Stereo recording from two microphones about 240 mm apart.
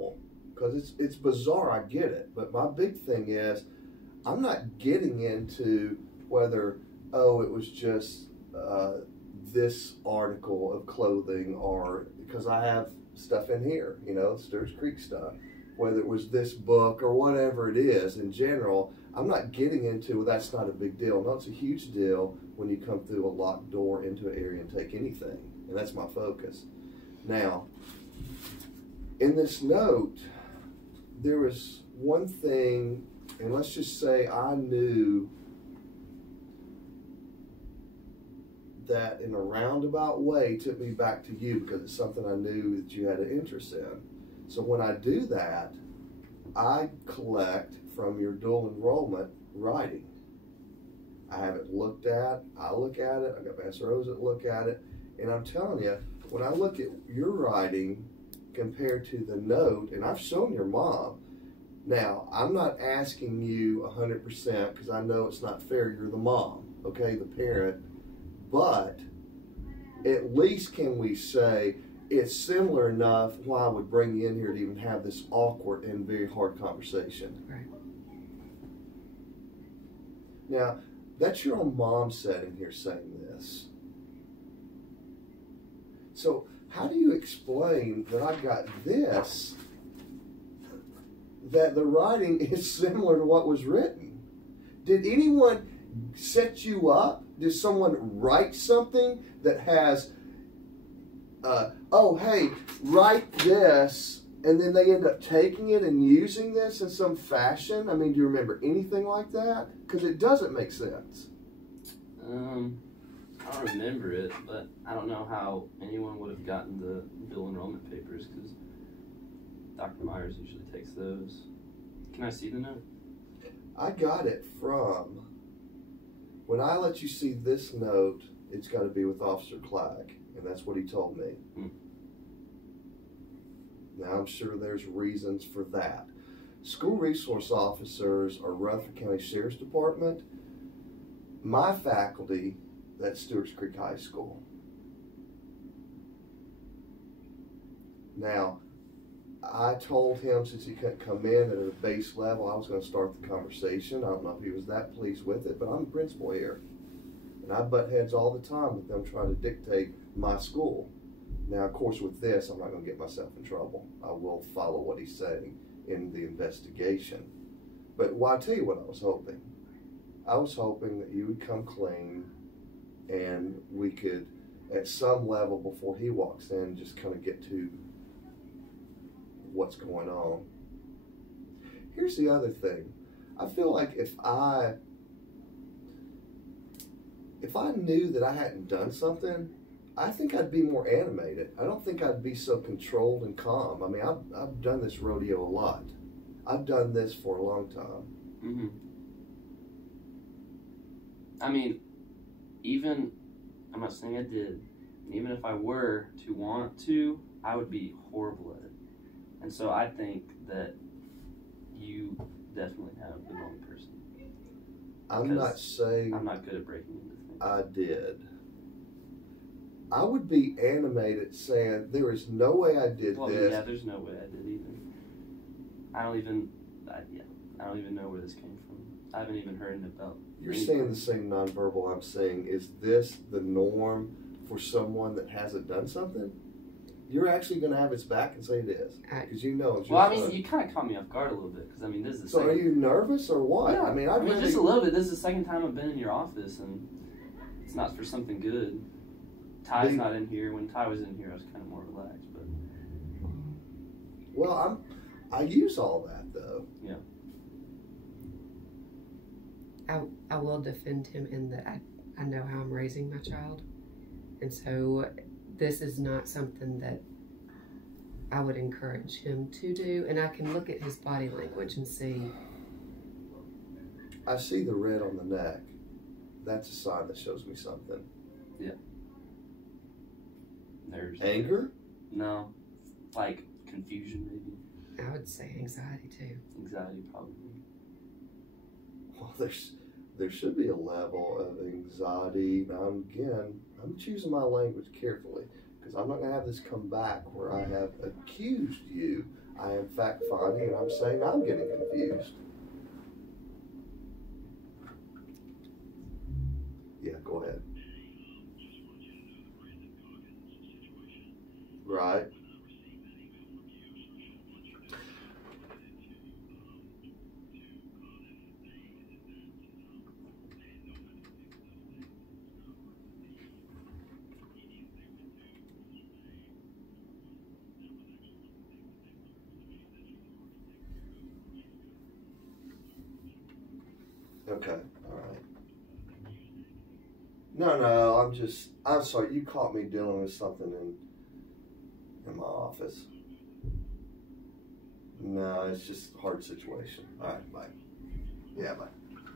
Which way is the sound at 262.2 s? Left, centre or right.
Right.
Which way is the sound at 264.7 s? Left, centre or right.
Right.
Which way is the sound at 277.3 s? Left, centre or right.
Right.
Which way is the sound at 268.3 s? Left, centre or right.
Right.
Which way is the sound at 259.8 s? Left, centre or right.
Right.